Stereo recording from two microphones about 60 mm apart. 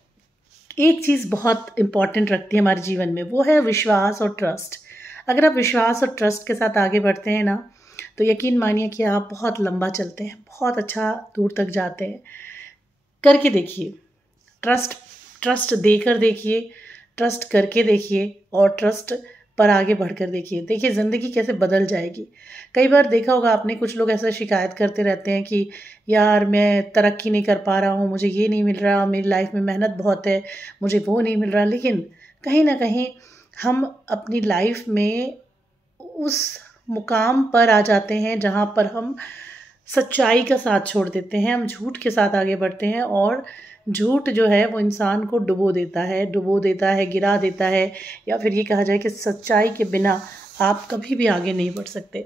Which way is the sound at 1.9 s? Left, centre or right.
Left.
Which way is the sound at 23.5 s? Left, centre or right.
Left.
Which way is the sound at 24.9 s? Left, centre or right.
Left.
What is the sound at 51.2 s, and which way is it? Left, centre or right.
Speech, centre.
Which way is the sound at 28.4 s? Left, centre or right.
Left.